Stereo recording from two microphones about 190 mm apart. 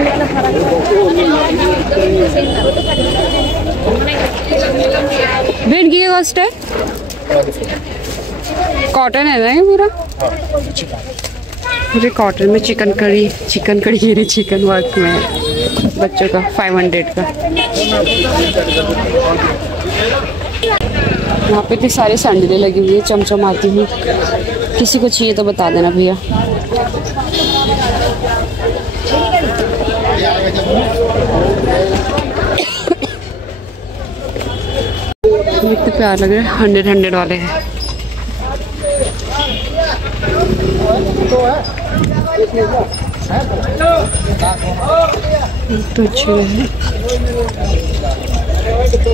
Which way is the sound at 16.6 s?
15° right (ahead or behind).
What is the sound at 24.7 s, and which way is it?
Speech, 30° right (ahead or behind).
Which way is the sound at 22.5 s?
30° right (ahead or behind).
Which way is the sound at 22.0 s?
15° right (ahead or behind).